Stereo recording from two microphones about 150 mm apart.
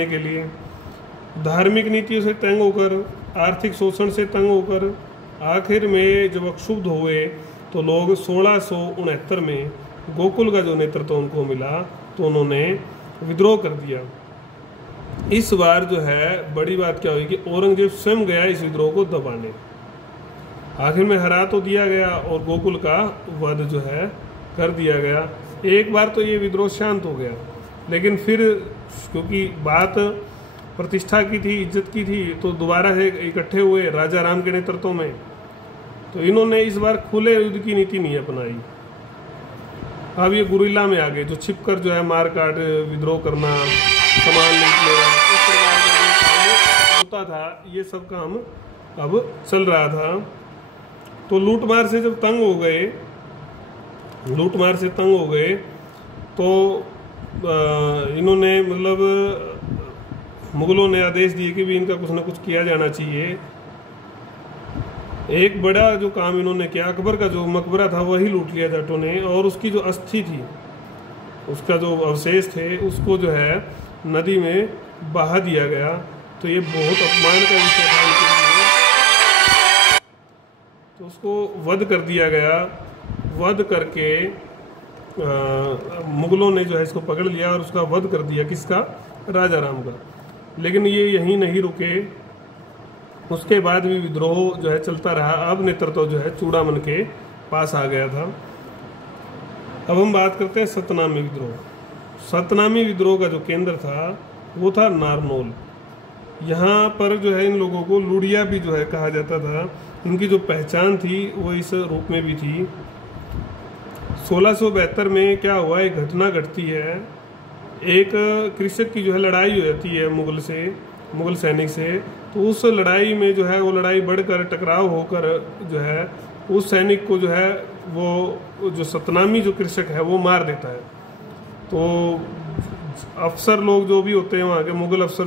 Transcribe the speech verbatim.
के लिए धार्मिक नीतियों से तंग होकर, आर्थिक शोषण से तंग होकर आखिर में जब क्षुब्ध हुए तो लोग सोलह सौ उनहत्तर में गोकुल का जो नेतृत्व उनको मिला तो उन्होंने विद्रोह कर दिया। इस बार जो है बड़ी बात क्या हुई कि औरंगजेब स्वयं गया इस विद्रोह को दबाने। आखिर में हरा तो दिया गया और गोकुल का वध जो है कर दिया गया। एक बार तो ये विद्रोह शांत हो गया, लेकिन फिर क्योंकि बात प्रतिष्ठा की थी, इज्जत की थी, तो दोबारा से इकट्ठे हुए राजा राम के नेतृत्व में। तो इन्होंने इस बार खुले युद्ध की नीति नहीं अपनाई। अब ये गुरिल्ला में आ गए, जो छिपकर जो है मार काट विद्रोह करना, सामान लूट लेना, इस प्रकार का होता था, ये सब काम अब चल रहा था। तो लूटमार से जब तंग हो गए लूटमार से तंग हो गए तो इन्होंने मतलब मुगलों ने आदेश दिए कि भी इनका कुछ ना कुछ किया जाना चाहिए। एक बड़ा जो काम इन्होंने किया, अकबर का जो मकबरा था वही लूट लिया जाटों ने, और उसकी जो अस्थि थी, उसका जो अवशेष थे, उसको जो है नदी में बहा दिया गया। तो ये बहुत अपमान का विषय था इनके लिए। तो उसको वध कर दिया गया। वध करके आ, मुगलों ने जो है इसको पकड़ लिया और उसका वध कर दिया। किसका? राजा राम का। लेकिन ये यहीं नहीं रुके, उसके बाद भी विद्रोह जो है चलता रहा। अब नेतृत्व जो है चूड़ामन के पास आ गया था। अब हम बात करते हैं सतनामी विद्रोह। सतनामी विद्रोह का जो केंद्र था वो था नारनौल। यहाँ पर जो है इन लोगों को लुड़िया भी जो है कहा जाता था। इनकी जो पहचान थी वो इस रूप में भी थी। सोलह सौ बहत्तर में क्या हुआ, एक घटना घटती है। एक कृषक की जो है लड़ाई हो जाती है मुगल से, मुगल सैनिक से। तो उस लड़ाई में जो है वो लड़ाई बढ़कर टकराव होकर जो है उस सैनिक को जो है वो जो सतनामी जो कृषक है वो मार देता है। तो अफसर लोग जो भी होते हैं वहाँ के मुगल अफसर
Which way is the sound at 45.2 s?
90° right.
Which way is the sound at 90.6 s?
35° left (ahead or behind).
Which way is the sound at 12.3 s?
45° left (ahead or behind).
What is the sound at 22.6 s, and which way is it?
Speech, 40° left (ahead or behind).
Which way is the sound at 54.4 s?
45° left (ahead or behind).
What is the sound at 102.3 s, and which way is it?
A man's voice, 40° left (ahead or behind).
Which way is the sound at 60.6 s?
40° left (ahead or behind).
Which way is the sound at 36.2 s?
35° left (ahead or behind).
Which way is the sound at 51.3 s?
45° left (ahead or behind).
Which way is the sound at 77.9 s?
90° right.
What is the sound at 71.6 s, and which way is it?
A man's voice, 40° left (ahead or behind).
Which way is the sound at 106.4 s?
40° left (ahead or behind).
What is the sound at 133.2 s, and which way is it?
Speech, 35° left (ahead or behind).